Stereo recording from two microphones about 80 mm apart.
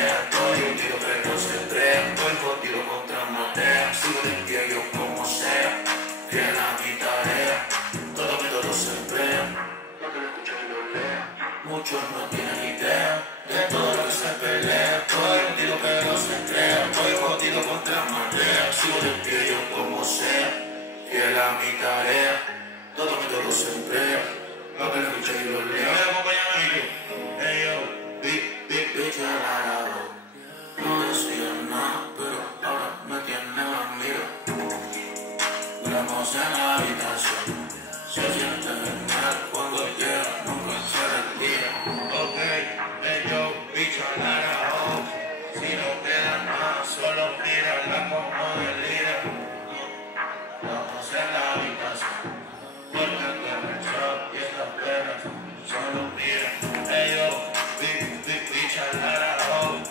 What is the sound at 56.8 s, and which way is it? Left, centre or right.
Music, right.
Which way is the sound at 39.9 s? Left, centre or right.
Right.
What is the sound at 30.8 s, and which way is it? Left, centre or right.
Music, right.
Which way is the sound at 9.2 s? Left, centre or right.
Right.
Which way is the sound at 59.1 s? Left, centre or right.
Right.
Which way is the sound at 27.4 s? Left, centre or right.
Right.